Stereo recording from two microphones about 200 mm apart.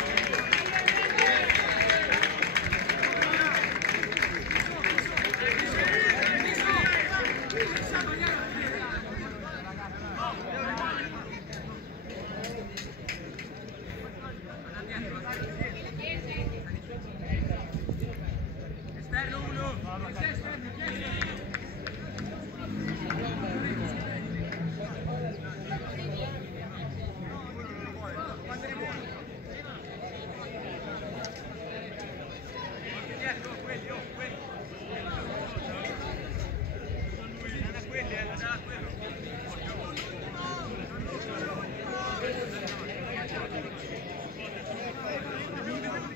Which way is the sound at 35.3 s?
50° right (ahead or behind).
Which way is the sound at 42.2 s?
45° right (ahead or behind).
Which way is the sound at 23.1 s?
45° right (ahead or behind).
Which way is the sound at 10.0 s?
50° right (ahead or behind).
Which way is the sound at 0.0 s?
50° right (ahead or behind).